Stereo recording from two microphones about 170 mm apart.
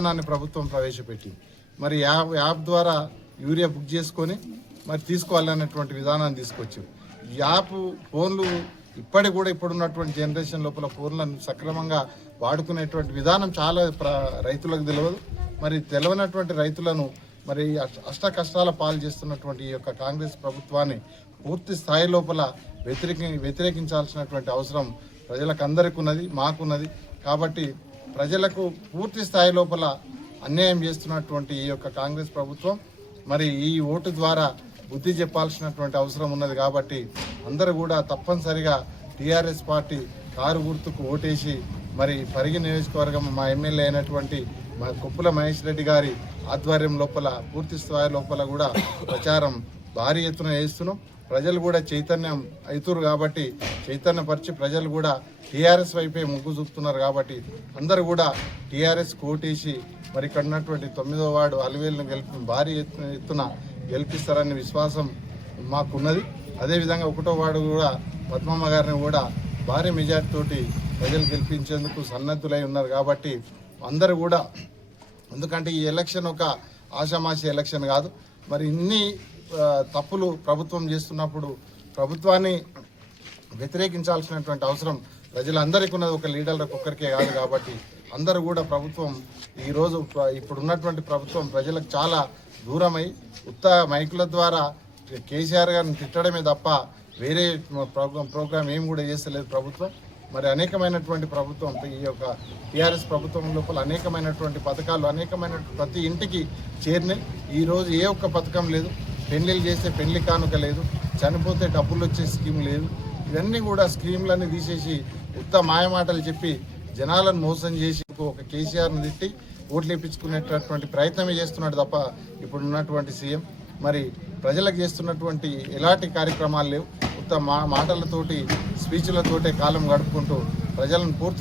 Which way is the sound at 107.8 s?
5° right (ahead or behind).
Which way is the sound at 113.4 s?
10° right (ahead or behind).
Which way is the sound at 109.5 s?
5° right (ahead or behind).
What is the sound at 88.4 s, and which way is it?
A man's voice, 10° right (ahead or behind).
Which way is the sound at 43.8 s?
5° right (ahead or behind).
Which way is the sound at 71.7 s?
10° right (ahead or behind).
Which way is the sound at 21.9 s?
10° right (ahead or behind).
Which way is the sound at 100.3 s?
5° right (ahead or behind).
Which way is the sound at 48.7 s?
30° left (ahead or behind).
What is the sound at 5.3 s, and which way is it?
A man's voice, 5° right (ahead or behind).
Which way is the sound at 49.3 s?
5° right (ahead or behind).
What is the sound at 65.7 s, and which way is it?
A man's voice, 10° right (ahead or behind).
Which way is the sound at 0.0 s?
5° right (ahead or behind).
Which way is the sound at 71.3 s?
35° right (ahead or behind).